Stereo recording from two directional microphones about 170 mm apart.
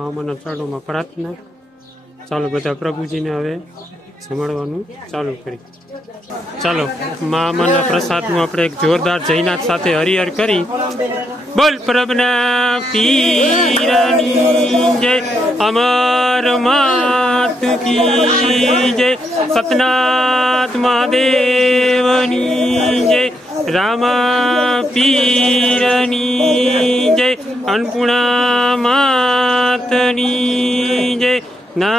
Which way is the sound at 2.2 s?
Centre (ahead or behind).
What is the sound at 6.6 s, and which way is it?
Speech, centre (ahead or behind).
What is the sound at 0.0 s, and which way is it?
Speech, 5° left (ahead or behind).